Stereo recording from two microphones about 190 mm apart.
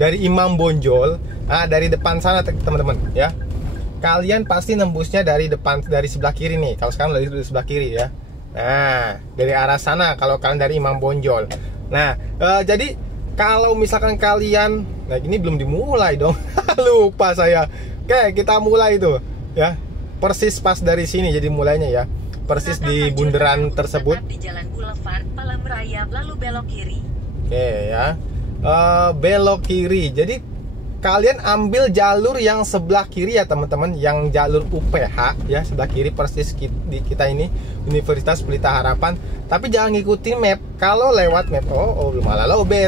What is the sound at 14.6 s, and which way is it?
Speech, 20° right (ahead or behind).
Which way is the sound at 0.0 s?
25° right (ahead or behind).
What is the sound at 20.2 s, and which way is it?
Speech, 20° right (ahead or behind).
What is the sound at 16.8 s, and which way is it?
A man's voice, 20° right (ahead or behind).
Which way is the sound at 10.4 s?
25° right (ahead or behind).